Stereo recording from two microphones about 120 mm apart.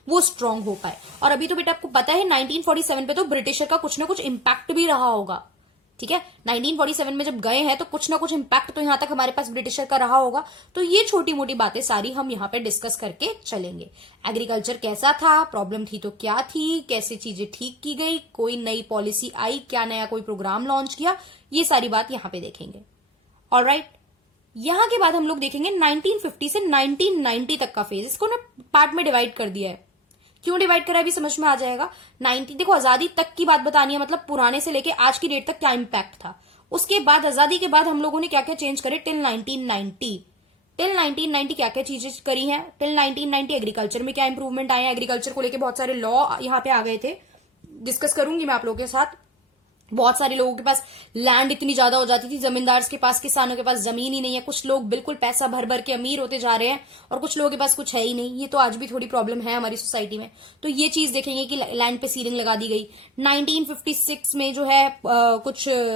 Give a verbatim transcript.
वो स्ट्रांग हो पाए। और अभी तो बेटा आपको पता है नाइनटीन फोर्टी सेवन पे तो ब्रिटिशर का कुछ ना कुछ इंपैक्ट भी रहा होगा, ठीक है। नाइनटीन फोर्टी सेवन में जब गए हैं तो कुछ ना कुछ इंपैक्ट तो यहां तक हमारे पास ब्रिटिशर का रहा होगा। तो ये छोटी मोटी बातें सारी हम यहाँ पे डिस्कस करके चलेंगे। एग्रीकल्चर कैसा था, प्रॉब्लम थी तो क्या थी, कैसे चीजें ठीक की गई, कोई नई पॉलिसी आई, क्या नया कोई प्रोग्राम लॉन्च किया, ये सारी बात यहाँ पे देखेंगे। ऑलराइट, यहां के बाद हम लोग देखेंगे नाइनटीन फिफ्टी से नाइनटीन नाइंटी तक का फेज। इसको ना पार्ट में डिवाइड कर दिया है। क्यों डिवाइड करा अभी समझ में आ जाएगा। नाइनटी देखो आजादी तक की बात बतानी है, मतलब पुराने से लेके आज की डेट तक क्या इंपैक्ट था। उसके बाद आजादी के बाद हम लोगों ने क्या क्या चेंज करे till nineteen ninety. Till nineteen ninety क्या क्या चीजें करी हैं। टिल नाइनटीन नाइंटी एग्रीकल्चर में क्या इंप्रूवमेंट आए हैं, एग्रीकल्चर को लेके बहुत सारे लॉ यहाँ पे आ गए थे, डिस्कस करूंगी मैं आप लोगों के साथ। बहुत सारे लोगों के पास लैंड इतनी ज्यादा हो जाती थी, जमींदार के पास, किसानों के पास जमीन ही नहीं है। कुछ लोग बिल्कुल पैसा भर भर के अमीर होते जा रहे हैं और कुछ लोगों के पास कुछ है ही नहीं। ये तो आज भी थोड़ी प्रॉब्लम है हमारी सोसाइटी में। तो ये चीज देखेंगे कि लैंड पे सीलिंग लगा दी गई। नाइनटीन फिफ्टी सिक्स में जो है आ, कुछ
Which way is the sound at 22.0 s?
50° right (ahead or behind).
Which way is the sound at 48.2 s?
25° right (ahead or behind).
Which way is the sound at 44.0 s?
60° right (ahead or behind).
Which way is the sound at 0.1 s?
45° right (ahead or behind).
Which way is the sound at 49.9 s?
55° right (ahead or behind).